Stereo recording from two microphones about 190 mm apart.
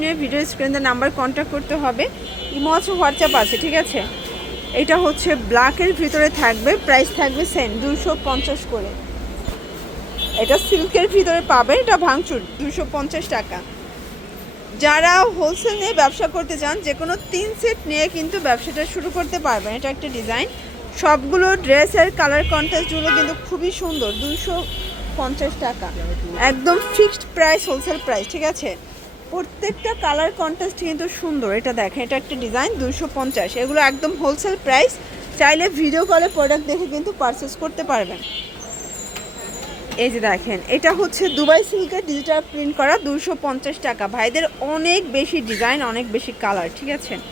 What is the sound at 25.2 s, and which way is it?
A woman's voice, 15° right (ahead or behind).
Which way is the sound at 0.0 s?
10° right (ahead or behind).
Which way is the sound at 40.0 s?
5° right (ahead or behind).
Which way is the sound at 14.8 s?
Centre (ahead or behind).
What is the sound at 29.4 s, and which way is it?
A woman's voice, 15° right (ahead or behind).